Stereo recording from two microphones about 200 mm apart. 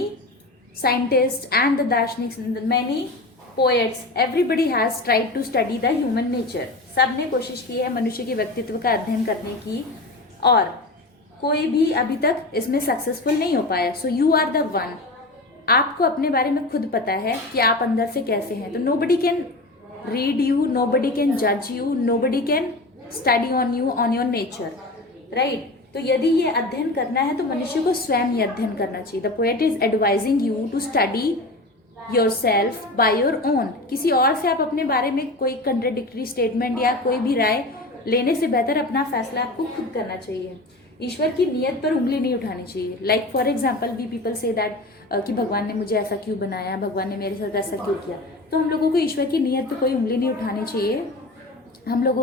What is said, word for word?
scientists and the दार्शनिक, many poets, everybody has tried to study the human nature. सब ने कोशिश की है मनुष्य के व्यक्तित्व का अध्ययन करने की, और कोई भी अभी तक इसमें सक्सेसफुल नहीं हो पाया. So you are the one. आपको अपने बारे में खुद पता है कि आप अंदर से कैसे हैं. तो nobody can read you, nobody can judge you, nobody can study on you, on your nature, right? तो यदि ये अध्ययन करना है तो मनुष्य को स्वयं ही अध्ययन करना चाहिए. The poet is advising you to study your self by your own. किसी और से आप अपने बारे में कोई कंट्राडिक्टरी स्टेटमेंट या कोई भी राय लेने से बेहतर अपना फैसला आपको खुद करना चाहिए. ईश्वर की नियत पर उंगली नहीं उठानी चाहिए. Like for example we people say that कि भगवान ने मुझे ऐसा क्यों बनाया, भगवान ने मेरे साथ ऐसा क्यों किया. तो हम लोगों को ईश्वर की नियत पर कोई उंगली नहीं उठानी चाहिए. हम लोगों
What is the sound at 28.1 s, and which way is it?
A woman's voice, 50° left (ahead or behind).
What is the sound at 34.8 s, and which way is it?
A woman's voice, 50° left (ahead or behind).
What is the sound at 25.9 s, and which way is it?
A woman's voice, 55° left (ahead or behind).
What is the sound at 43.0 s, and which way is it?
A woman's voice, 50° left (ahead or behind).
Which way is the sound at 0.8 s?
50° left (ahead or behind).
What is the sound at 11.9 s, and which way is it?
A woman's voice, 50° left (ahead or behind).